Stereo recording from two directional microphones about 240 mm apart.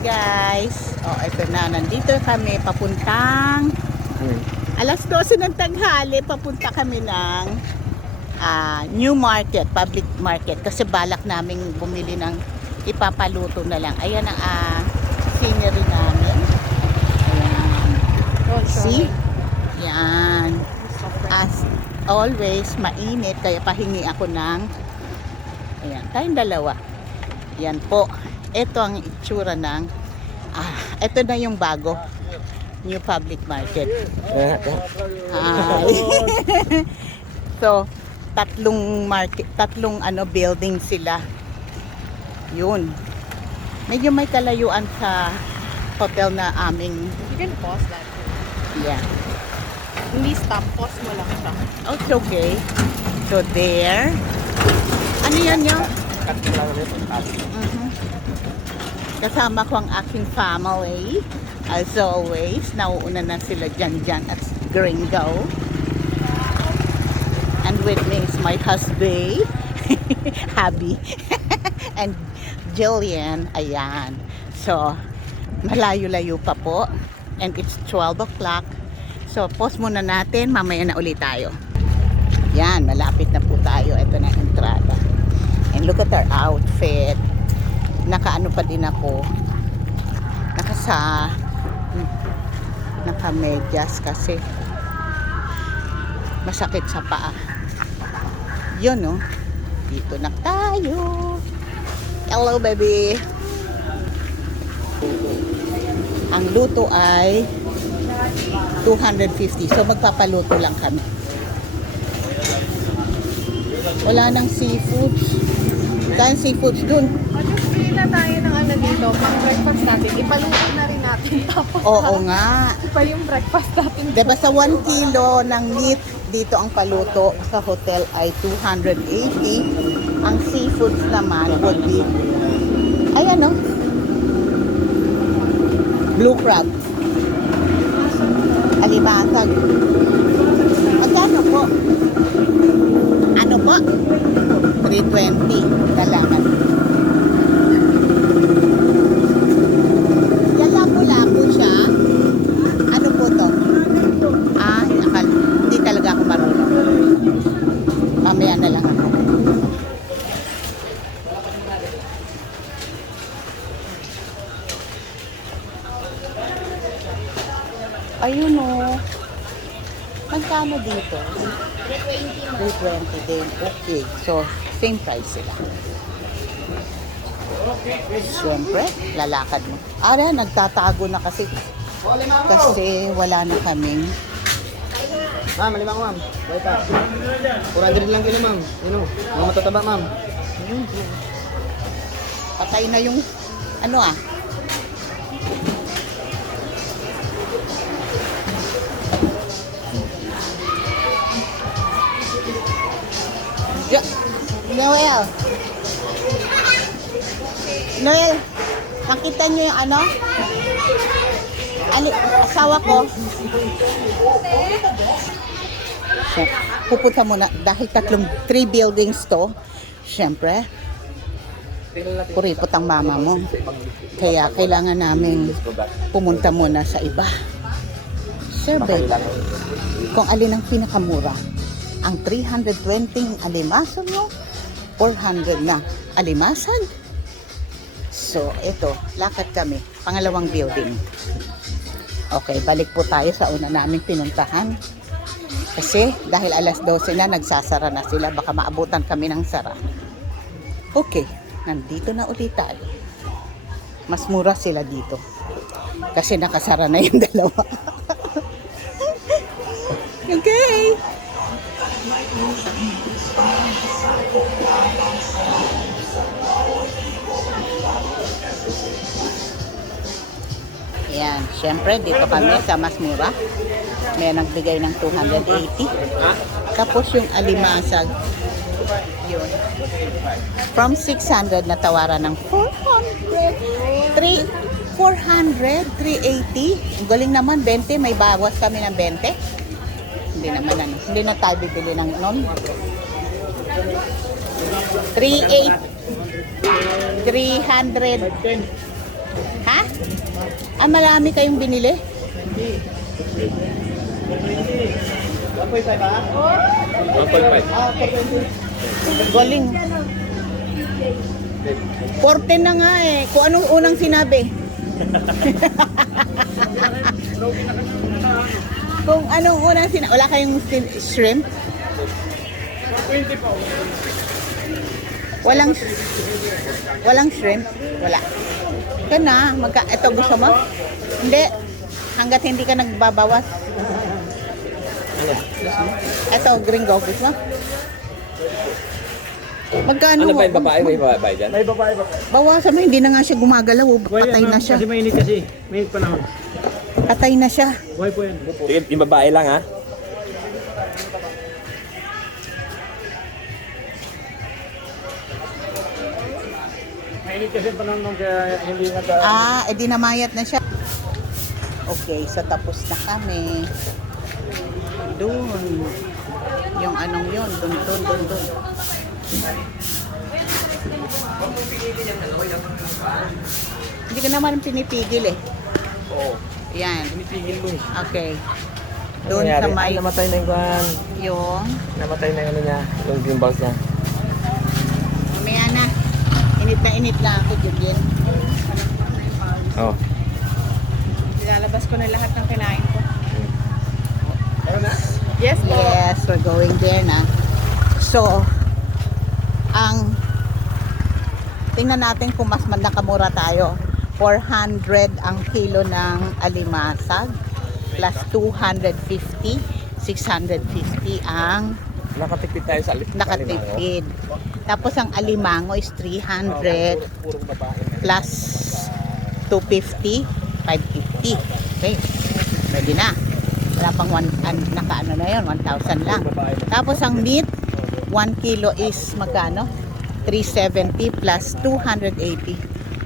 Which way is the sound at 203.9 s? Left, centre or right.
Right.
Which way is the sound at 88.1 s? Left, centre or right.
Centre.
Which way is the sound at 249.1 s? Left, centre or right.
Centre.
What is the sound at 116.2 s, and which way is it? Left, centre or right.
Speech, centre.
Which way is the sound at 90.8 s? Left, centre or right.
Centre.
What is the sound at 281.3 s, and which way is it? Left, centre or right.
Speech, right.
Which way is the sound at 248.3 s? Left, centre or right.
Right.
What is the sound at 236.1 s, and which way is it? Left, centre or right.
Speech, right.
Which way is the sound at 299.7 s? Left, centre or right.
Right.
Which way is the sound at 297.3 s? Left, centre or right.
Right.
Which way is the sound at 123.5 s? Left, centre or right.
Centre.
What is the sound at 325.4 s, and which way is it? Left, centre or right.
A woman's voice, right.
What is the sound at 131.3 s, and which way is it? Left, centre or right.
Speech, centre.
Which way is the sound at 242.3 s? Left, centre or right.
Right.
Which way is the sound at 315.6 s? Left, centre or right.
Right.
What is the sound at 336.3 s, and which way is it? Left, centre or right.
A woman's voice, right.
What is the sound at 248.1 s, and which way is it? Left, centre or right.
Speech, centre.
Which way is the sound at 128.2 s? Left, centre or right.
Centre.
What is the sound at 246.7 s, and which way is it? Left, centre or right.
Speech, right.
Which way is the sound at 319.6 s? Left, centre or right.
Right.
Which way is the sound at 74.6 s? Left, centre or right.
Centre.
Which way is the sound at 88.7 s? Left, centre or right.
Centre.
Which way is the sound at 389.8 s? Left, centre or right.
Centre.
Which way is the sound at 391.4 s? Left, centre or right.
Right.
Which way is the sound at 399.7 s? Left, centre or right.
Centre.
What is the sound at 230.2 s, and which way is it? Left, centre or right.
Speech, right.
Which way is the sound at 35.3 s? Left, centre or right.
Centre.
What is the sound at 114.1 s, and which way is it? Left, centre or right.
Speech, right.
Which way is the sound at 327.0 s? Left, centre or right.
Right.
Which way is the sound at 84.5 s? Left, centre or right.
Centre.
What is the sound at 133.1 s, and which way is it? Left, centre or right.
Speech, right.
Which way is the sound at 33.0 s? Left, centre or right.
Centre.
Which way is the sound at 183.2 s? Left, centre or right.
Right.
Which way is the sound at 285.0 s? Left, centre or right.
Right.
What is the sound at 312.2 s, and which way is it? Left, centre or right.
A woman's voice, right.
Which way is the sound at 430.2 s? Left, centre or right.
Centre.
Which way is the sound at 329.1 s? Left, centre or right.
Right.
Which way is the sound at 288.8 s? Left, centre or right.
Right.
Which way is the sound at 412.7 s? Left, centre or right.
Centre.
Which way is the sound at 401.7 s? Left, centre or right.
Centre.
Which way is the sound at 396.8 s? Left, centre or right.
Centre.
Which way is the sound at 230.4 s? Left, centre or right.
Centre.